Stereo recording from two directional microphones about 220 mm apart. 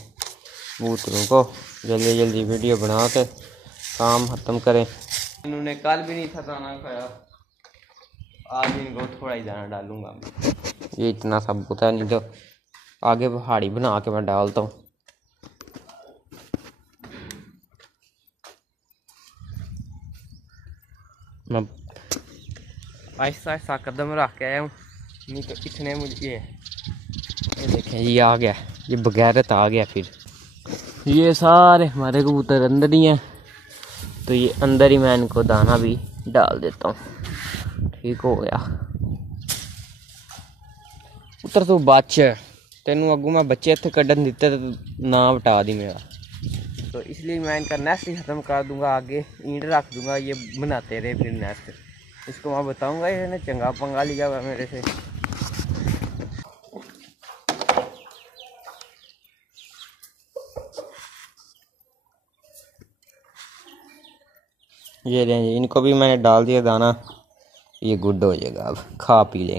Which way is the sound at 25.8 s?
Centre (ahead or behind).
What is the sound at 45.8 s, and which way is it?
Speech, 45° right (ahead or behind).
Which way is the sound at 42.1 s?
45° right (ahead or behind).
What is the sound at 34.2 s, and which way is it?
Speech, 20° right (ahead or behind).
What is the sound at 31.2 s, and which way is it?
Speech, 10° right (ahead or behind).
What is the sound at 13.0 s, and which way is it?
Speech, 5° right (ahead or behind).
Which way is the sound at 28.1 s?
25° right (ahead or behind).